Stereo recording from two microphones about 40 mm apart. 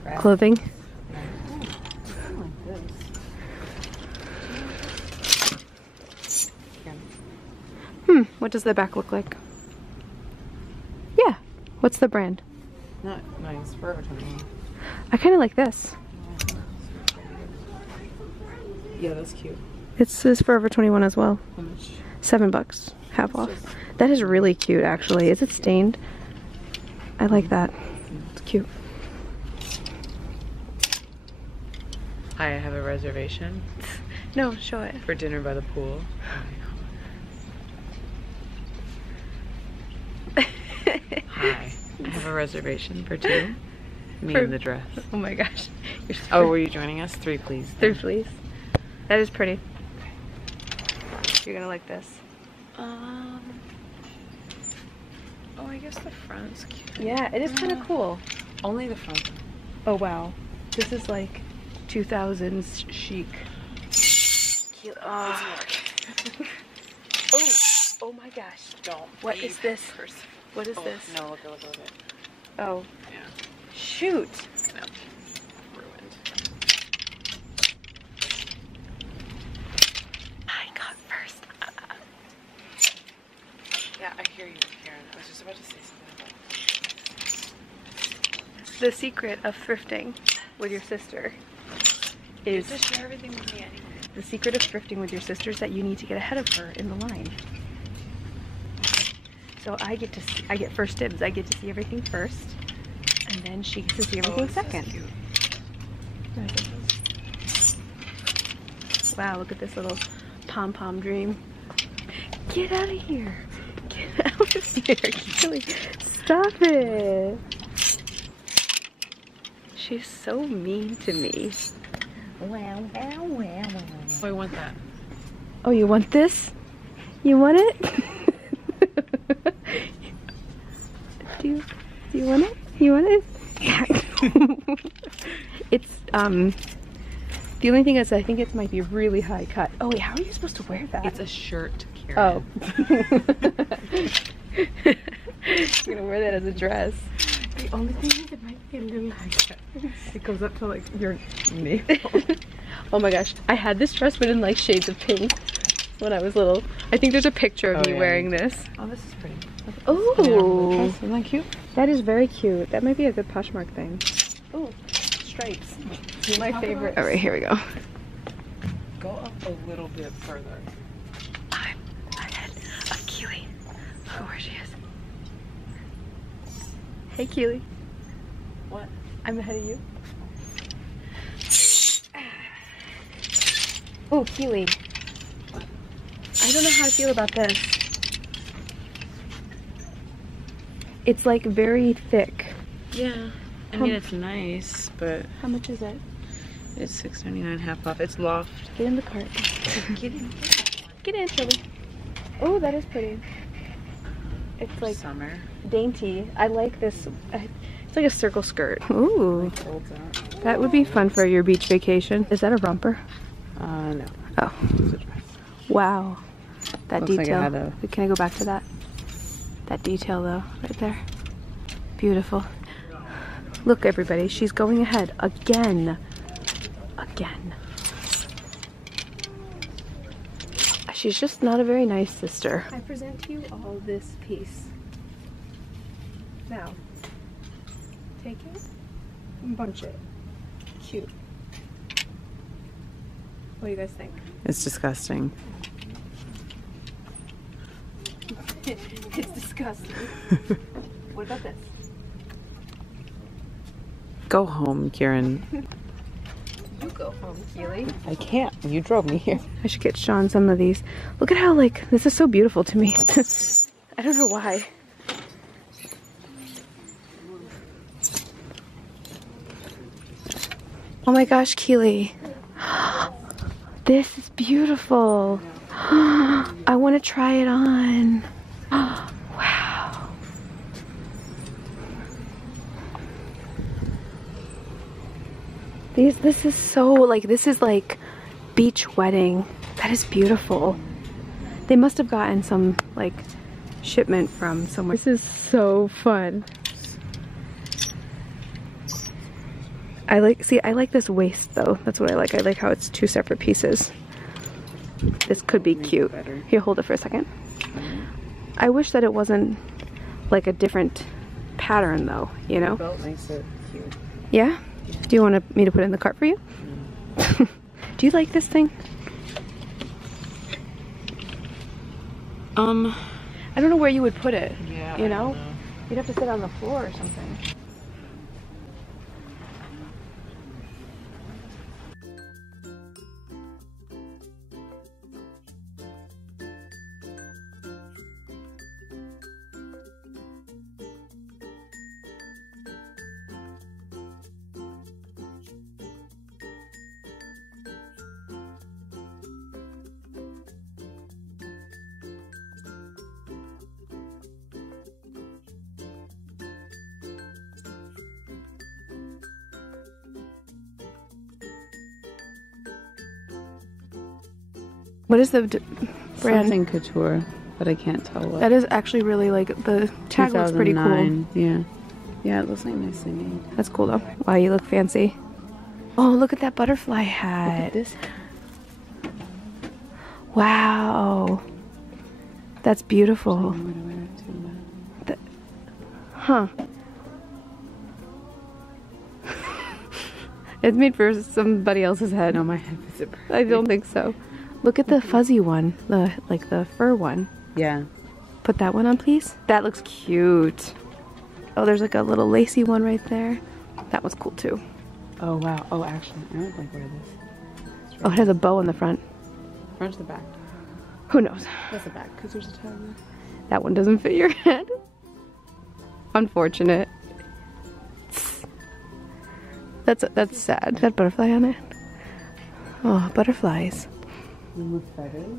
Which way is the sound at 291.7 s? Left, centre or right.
Centre.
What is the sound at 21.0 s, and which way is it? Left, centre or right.
A woman's voice, right.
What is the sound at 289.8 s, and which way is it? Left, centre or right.
Speech, right.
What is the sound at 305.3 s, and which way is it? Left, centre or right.
Speech, right.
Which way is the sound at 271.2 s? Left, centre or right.
Right.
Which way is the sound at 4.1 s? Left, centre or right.
Right.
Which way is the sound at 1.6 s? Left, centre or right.
Right.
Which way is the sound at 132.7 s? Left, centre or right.
Right.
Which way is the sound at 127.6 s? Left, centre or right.
Right.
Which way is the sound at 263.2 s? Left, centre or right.
Centre.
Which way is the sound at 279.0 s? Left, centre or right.
Right.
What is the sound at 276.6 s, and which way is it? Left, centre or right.
A woman's voice, right.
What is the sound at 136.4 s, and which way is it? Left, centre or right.
Speech, centre.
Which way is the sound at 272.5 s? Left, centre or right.
Right.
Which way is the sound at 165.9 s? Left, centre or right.
Centre.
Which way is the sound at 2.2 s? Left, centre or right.
Centre.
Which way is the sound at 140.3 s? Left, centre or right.
Right.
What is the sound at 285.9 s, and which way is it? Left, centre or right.
Speech, right.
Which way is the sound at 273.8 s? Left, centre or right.
Right.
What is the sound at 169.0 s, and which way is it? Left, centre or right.
Speech, left.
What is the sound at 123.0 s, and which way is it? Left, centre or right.
Speech, left.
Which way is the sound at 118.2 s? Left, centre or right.
Right.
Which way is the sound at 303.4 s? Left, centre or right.
Right.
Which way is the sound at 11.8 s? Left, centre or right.
Right.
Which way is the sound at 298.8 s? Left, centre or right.
Centre.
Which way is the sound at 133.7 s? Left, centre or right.
Right.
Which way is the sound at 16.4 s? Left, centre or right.
Centre.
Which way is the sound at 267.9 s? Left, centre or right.
Centre.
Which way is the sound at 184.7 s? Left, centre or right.
Centre.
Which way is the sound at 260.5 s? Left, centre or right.
Centre.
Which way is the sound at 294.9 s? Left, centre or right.
Right.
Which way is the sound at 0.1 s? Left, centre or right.
Right.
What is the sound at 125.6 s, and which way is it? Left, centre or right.
Speech, right.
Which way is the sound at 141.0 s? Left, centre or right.
Centre.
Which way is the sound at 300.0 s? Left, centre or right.
Centre.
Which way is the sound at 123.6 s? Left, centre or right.
Left.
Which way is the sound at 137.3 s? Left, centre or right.
Right.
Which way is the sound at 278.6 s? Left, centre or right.
Right.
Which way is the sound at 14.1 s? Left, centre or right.
Centre.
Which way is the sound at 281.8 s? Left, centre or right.
Right.